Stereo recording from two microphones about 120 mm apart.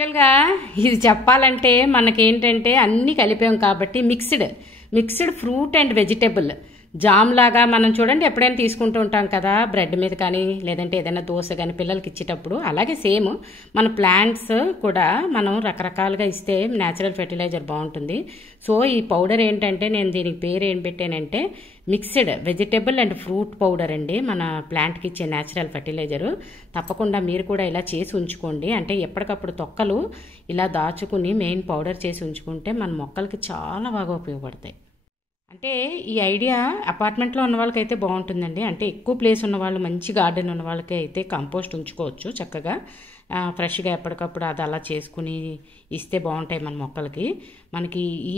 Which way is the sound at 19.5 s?
10° left (ahead or behind).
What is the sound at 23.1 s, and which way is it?
Speech, 15° left (ahead or behind).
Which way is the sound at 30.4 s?
50° right (ahead or behind).